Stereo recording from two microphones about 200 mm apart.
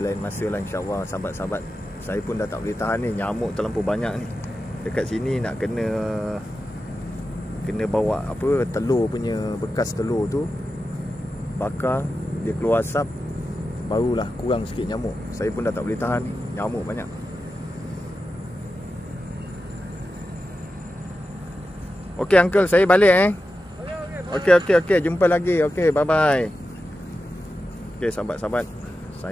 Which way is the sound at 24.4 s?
5° left (ahead or behind).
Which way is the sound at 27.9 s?
5° left (ahead or behind).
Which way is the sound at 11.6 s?
10° left (ahead or behind).